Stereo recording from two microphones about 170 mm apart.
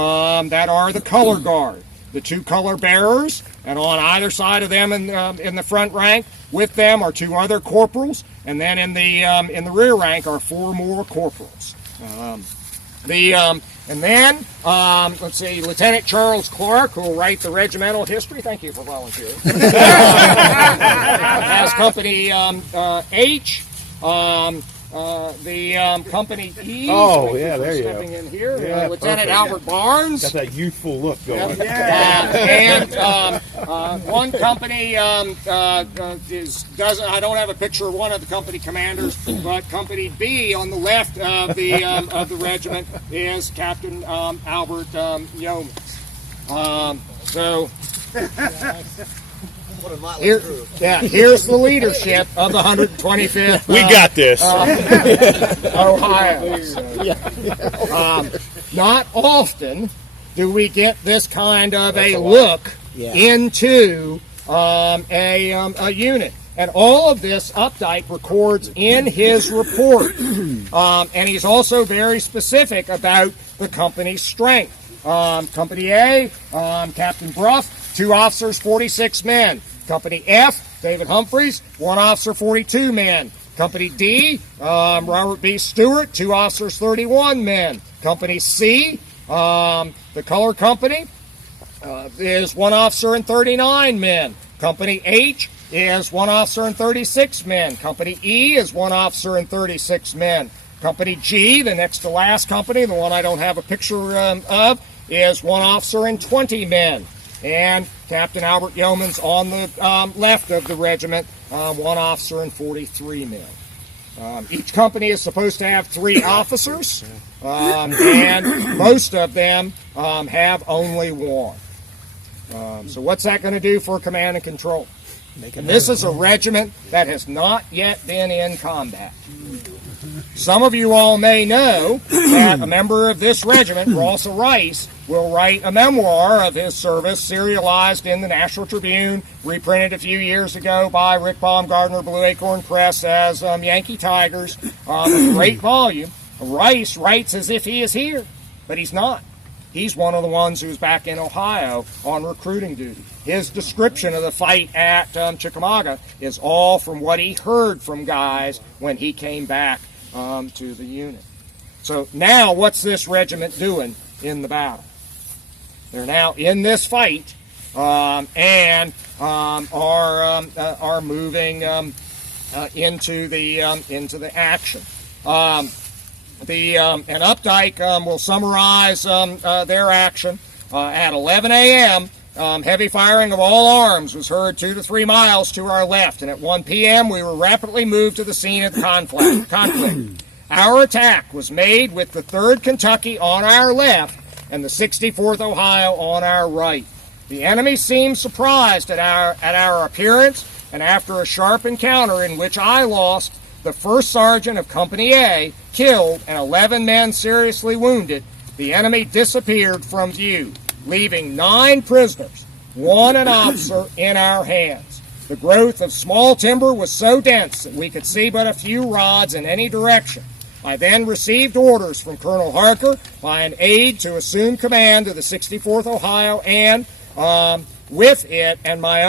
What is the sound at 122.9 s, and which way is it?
Speech, 20° left (ahead or behind).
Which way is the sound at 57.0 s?
35° left (ahead or behind).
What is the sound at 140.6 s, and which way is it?
Speech, 15° left (ahead or behind).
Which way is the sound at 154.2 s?
20° left (ahead or behind).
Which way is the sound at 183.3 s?
20° left (ahead or behind).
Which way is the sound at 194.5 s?
20° left (ahead or behind).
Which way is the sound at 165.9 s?
20° left (ahead or behind).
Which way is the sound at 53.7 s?
50° left (ahead or behind).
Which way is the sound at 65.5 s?
20° left (ahead or behind).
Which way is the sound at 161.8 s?
15° left (ahead or behind).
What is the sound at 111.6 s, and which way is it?
Speech, 15° left (ahead or behind).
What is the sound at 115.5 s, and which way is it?
Speech, 20° left (ahead or behind).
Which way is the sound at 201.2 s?
20° left (ahead or behind).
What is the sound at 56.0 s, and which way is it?
Speech, 20° left (ahead or behind).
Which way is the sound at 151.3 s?
15° left (ahead or behind).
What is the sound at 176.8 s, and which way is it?
Speech, 20° left (ahead or behind).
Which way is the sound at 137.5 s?
20° left (ahead or behind).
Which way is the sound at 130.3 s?
20° left (ahead or behind).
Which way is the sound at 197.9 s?
20° left (ahead or behind).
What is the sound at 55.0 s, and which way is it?
Speech, 35° left (ahead or behind).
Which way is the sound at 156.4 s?
20° left (ahead or behind).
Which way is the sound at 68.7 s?
20° left (ahead or behind).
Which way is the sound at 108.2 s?
20° left (ahead or behind).